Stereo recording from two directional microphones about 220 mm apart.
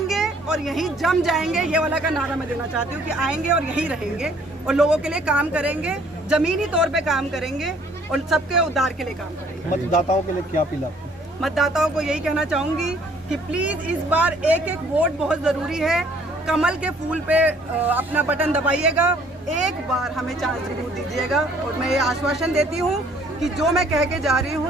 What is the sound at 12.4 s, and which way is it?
A woman's voice, 5° right (ahead or behind).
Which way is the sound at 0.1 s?
5° right (ahead or behind).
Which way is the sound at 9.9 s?
30° left (ahead or behind).